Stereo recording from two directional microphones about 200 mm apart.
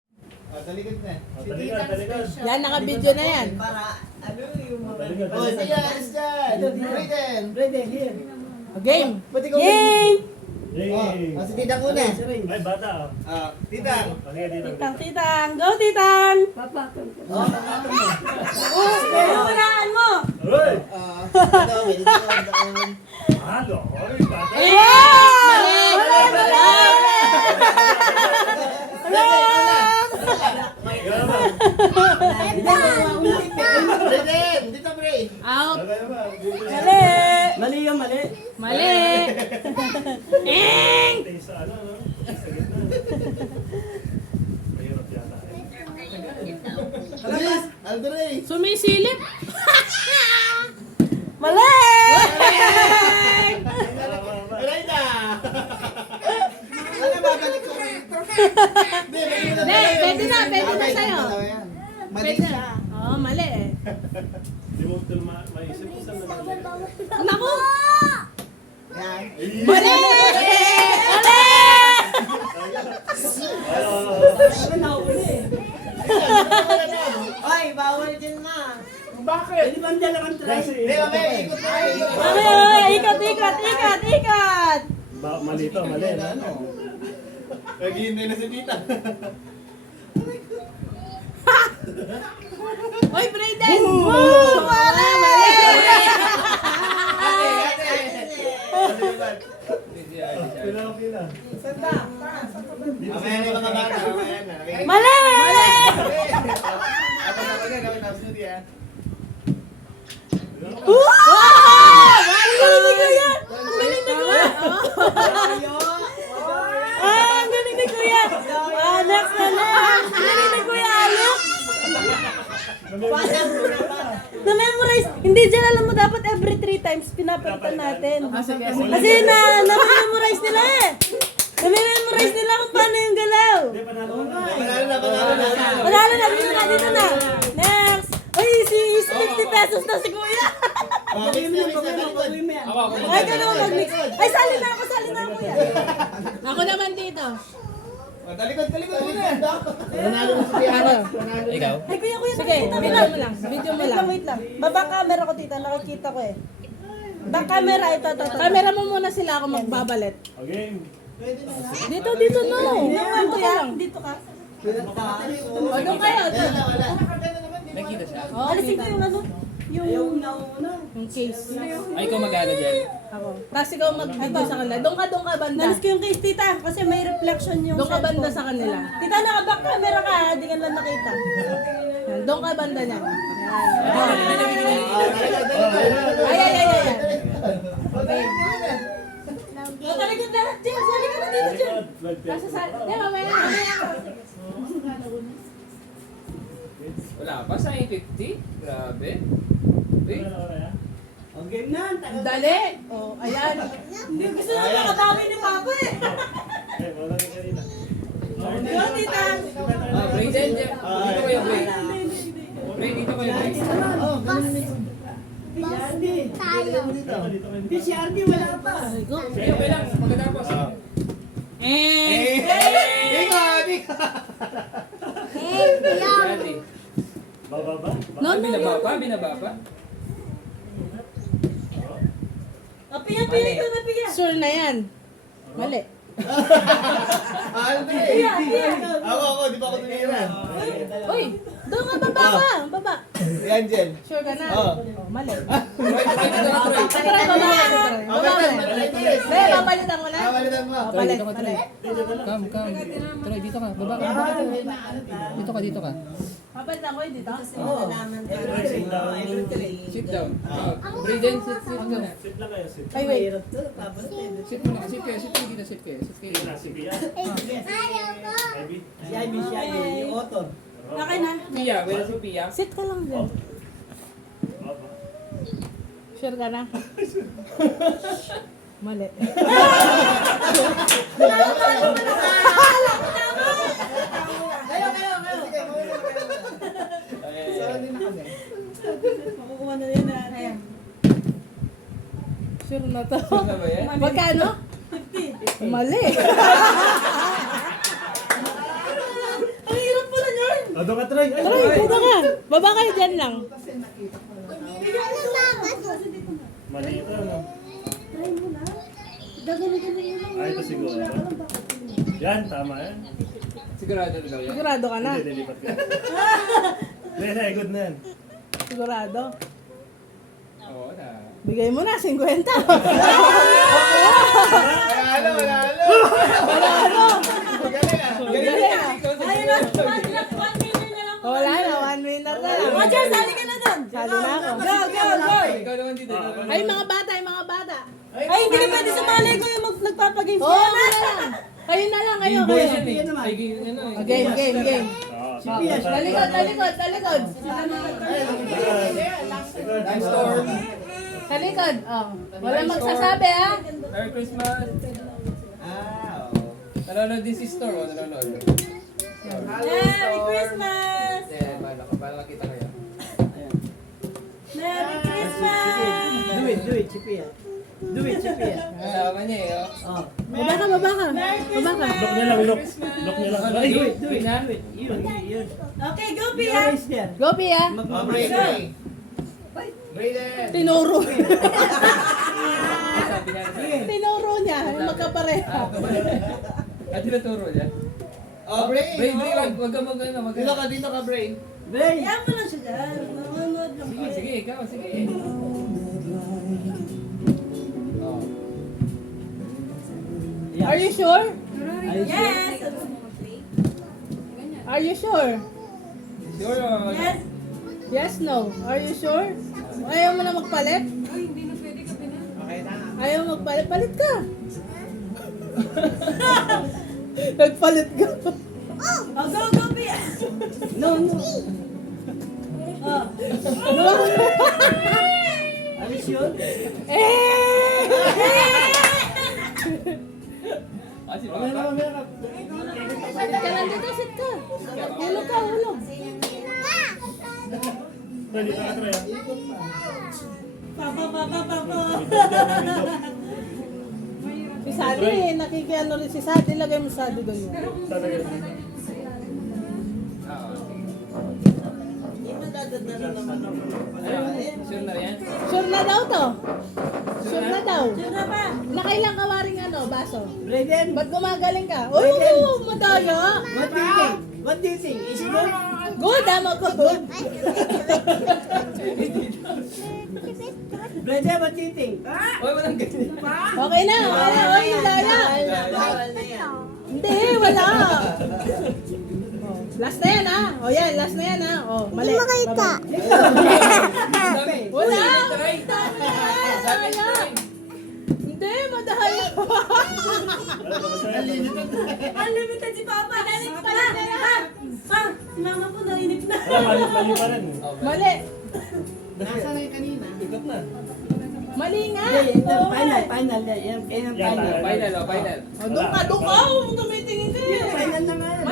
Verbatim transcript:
Yan, naka-video na yan. Para, ano yung mga... Oh, sige, Asjan! Breathe Breathe here. Game! Game! Oh, si Titang una. Ay, bata. Ah, Titang. Titang, Titang. Go, Titang! Papatong ko. Oh, papatong mo. Oh, sige. Ulaan mo. Uy! Ah, ito, may dito. Halo. Yeah! Wala, wala! Dito, Bray. Out. Mali. Mali yung mali. Mali. Eng! Sumisilip. Mali. Mali na. Ano ba? Balik ko. Hindi, pwede na. Pwede na sa'yo. Mali siya. Oo, mali eh. Hindi mo ito maisip ko saan naman. Naku! Mali! Mali! Ano nauli eh? Oy, bawal din na. Bakit? Hindi ba ang dalawang try? Hindi, mamaya, ikot na. Mamaya, ikot, ikot, ikot, ikot! Mali ito, mali. Naghihintay na si Tita. Oy, Brayden! Woo! Mali! Mali! Pila o pila? Sanda! Mamaya na yung mga bata. Mali! Mali! Ako na pagka gawin tapos nyo diya. Ang galing ni Kuya! Ang galing ni Kuya! Ang galing ni Kuya! Next na next! Ang galing ni Kuya! Na-memorize. Hindi dyan alam mo, dapat every three times pinapalitan natin. Kasi na, na-memorize nila eh. Na-memorize nila kung paano yung galaw. Panalo na, panalo na. Panalo na, dito na, dito na. Next. Ay, si fifty pesos na si Kuya. Ay, ka naman mag-mix. Ay, sali na ako, sali na ako yan. Ako naman dito. Talikod, talikod mo na. Panalo mo si Tiara. Ikaw? Ay, kuya, kuya. Sige, video mo lang. Video mo lang. Wait lang, baba camera ko, tita. Nakikita ko eh. Back camera, ito, ito, ito. Camera mo muna sila ako magbabalit. Okay. Dito, dito na. Dito ka. Dito ka. O, doon kayo. Nakita siya? Alisin ko yung ano. Yung nauna. Yung case. Ay, ikaw mag-ano dyan? Ako. Tapos ikaw mag-video sa kanila. Doon ka, doon ka banda. Nalis ko yung case, tita. Kasi may reflection yung doon ka banda sa kanila. Tita, naka-back camera ka. Hindi ka lang nakita. Doon ka banda niya. Ay, ay, ay, ay. Okay. Talikod na. James, talikod na dito, James. Kasi sa... Hindi, mamaya na. Wala pa sa eight fifty? Grabe. Wait. Ang game na. Dali. Oh, ayan. Hindi gusto na nakadami ni Papa eh. Eh, wala na kanina. Go, tita. Ah, Brayden. Dito ko yung Bray. Bray, dito ko yung Bray. Oh, ganun na. P C R D. Tayo. P C R D wala pa. Go. Sige, okay lang. Pagkatapos. Eh. Ikot, ikot. Eh, baba ba? No, no, binaba pa, binaba pa. Apiya, apiya, ito na piya. Sure na yan. Mali. Ano ba yan? Piya, piya. Ako, ako, di pa ako tumira. Uy, doon ka, baba ka, baba. Yan, Jen. Sure ka na? Oo. Mali. Tara, baba. Baba mo. Be, papalitan mo na? Papalitan mo. Dito ka, Troy. Come, come. Troy, dito ka. Baba ka. Dito ka, dito ka. Papalitan ko yun dito? Oo. Sit down. Brayden, sit, sit ka na. Sit lang kayo, sit. Ay, wait. Sit mo na. Sit kayo, sit kayo dito, sit kayo. Sit kayo. Sit kayo. Ayaw ko. Si Ivy, si Ivy. Yung Otto. Okay na. Pia, wala si Pia. Sit ka lang din. Sure ka na? Mali. Kayo, kayo, kayo. Saan din na kami? Makukuha na yan na. Ayan. Sure na to. Sure na ba yan? Magkano? fifty. Mali. Ang hirap pala nyon. O, doon ka, try. Try, baba ka. Baba kayo dyan lang. Mali ito, no? Try mo na. Gagano-gano yun lang. Ah, ito siguro. Yan, tama yan. Sigurado na daw yan? Sigurado ka na. Hindi, nilipat ka. Hindi, na, good na yan. Sigurado? Oo na. Bigay mo na, fifty. Wala ano, wala ano. Wala ano. Galing ah. Galing ah. Ayun na, one winner na lang. Wala na, one winner na lang. O, Jess, sali ka na doon. Sali na ako. Go, go, go. Ikaw naman dito. Ay, mga bata, ay mga bata. Ay, hindi ka pwede sumali ko yung nagpapagames. Oo, na lang. Kayo na lang, kayo, kayo. Game, game, game. Talikod, talikod, talikod. Nice storm. Talikod, oh. Walang magsasabi, ha? Merry Christmas. Ah, oo. Nanonood din si Store, oh, nanonood. Merry Christmas! Yeah, paano makita kayo? Merry Christmas! Do it, do it, Chipia. Do it, Chipia. Kasama niya eh, oh. Baba ka, baba ka. Baba ka. Lock niya lang, lock. Lock niya lang. Do it, do it, do it. Yun, yun. Okay, go, Pia. Go, Pia. Mag-break. Tinuro. Tinuro niya, magkapareha. At tinuturo niya? Oh, Brain! Brain, Brain, wag, wag ka mag, ano, mag- Dito ka, dito ka, Brain. Brain! Kaya mo lang siya dyan. Nanonood lang. Sige, sige, ikaw, sige. Oh. Are you sure? Yes! Are you sure? Sure or? Yes! Yes, no. Are you sure? Ayaw mo na magpalit? Ay, hindi na pwede ka na. Okay na. Ayaw magpalit? Palit ka! Nagpalit ka. Oh! Oh, go, go, Pia! No, no. Oh. No. Are you sure? Eh! Kasi ba? Sit ka lang dito, sit ka. Hulog ka, hulog. Dito ka, Troy. Papa, papa, papa. Si Sadi, nakikiano rin si Sadi. Lagay mo Sadi doon yun. Sure na yan? Sure na daw to. Sure na daw. Sure na pa. Nakailang kawaring ano, baso? Brayden. Ba't gumagaling ka? Uy, oh, madaya. What do you think? What do you think? Is it good? Good, ama ko good. Brother, what do you think? Uy, walang ganyan. Okay na, okay na. Uy, madaya. Hindi, wala. Last na yan, ha? O yan, last na yan, ha? O, mali. Hindi makita. Wala. Madaya. Hindi, madaya. Unlimited si Papa. Nalit pa na. Ha? Sinama ko, nainip na. Wala, mali pa rin. Mali. Nasa na yung kanina. Ikot na. Mali nga. Final, final. Yan, final. Final, final. O, doon ka, doon ka. Huwag tumitingin ka. Final na nga.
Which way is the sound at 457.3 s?
20° left (ahead or behind).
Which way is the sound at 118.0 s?
10° left (ahead or behind).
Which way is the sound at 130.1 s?
15° left (ahead or behind).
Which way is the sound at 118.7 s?
10° left (ahead or behind).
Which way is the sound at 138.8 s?
15° left (ahead or behind).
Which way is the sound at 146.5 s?
25° right (ahead or behind).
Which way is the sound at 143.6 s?
15° left (ahead or behind).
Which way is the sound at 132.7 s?
10° left (ahead or behind).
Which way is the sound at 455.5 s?
20° left (ahead or behind).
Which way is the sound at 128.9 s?
10° left (ahead or behind).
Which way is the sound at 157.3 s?
15° left (ahead or behind).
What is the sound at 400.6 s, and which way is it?
A woman's voice, 15° left (ahead or behind).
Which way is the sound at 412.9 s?
15° left (ahead or behind).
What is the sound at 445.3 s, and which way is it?
A woman's voice, 20° left (ahead or behind).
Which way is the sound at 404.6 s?
15° left (ahead or behind).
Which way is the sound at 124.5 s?
10° left (ahead or behind).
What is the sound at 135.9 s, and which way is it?
Speech, 10° left (ahead or behind).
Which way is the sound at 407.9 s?
15° left (ahead or behind).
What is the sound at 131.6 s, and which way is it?
Child singing, 15° left (ahead or behind).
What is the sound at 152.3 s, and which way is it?
A woman's voice, 15° left (ahead or behind).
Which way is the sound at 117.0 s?
10° left (ahead or behind).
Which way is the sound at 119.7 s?
15° right (ahead or behind).